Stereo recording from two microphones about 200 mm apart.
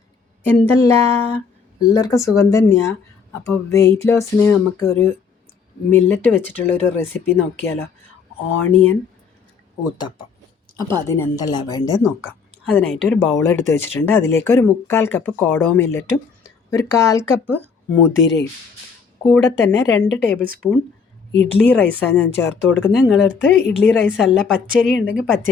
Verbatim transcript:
എന്തല്ല എല്ലാവർക്കും സുഖം തന്നെയാണ്. അപ്പോൾ വെയിറ്റ് ലോസിന് നമുക്കൊരു മില്ലറ്റ് വെച്ചിട്ടുള്ളൊരു റെസിപ്പി നോക്കിയാലോ. ഓണിയൻ ഊത്തപ്പം. അപ്പോൾ അതിനെന്തെല്ലാം വേണ്ടതെന്ന് നോക്കാം. അതിനായിട്ട് ഒരു ബൗൾ എടുത്ത് വെച്ചിട്ടുണ്ട്. അതിലേക്ക് ഒരു മുക്കാൽ കപ്പ് കോഡോ മില്ലറ്റും ഒരു കാൽ കപ്പ് മുതിരയും കൂടെ തന്നെ രണ്ട് ടേബിൾ സ്പൂൺ ഇഡ്ലി റൈസാണ് ഞാൻ ചേർത്ത് കൊടുക്കുന്നത്. നിങ്ങളടുത്ത് ഇഡ്ലി റൈസ് അല്ല പച്ചരി ഉണ്ടെങ്കിൽ പച്ചരി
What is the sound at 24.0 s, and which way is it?
A woman's voice, 5° right (ahead or behind).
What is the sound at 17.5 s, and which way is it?
Speech, 5° right (ahead or behind).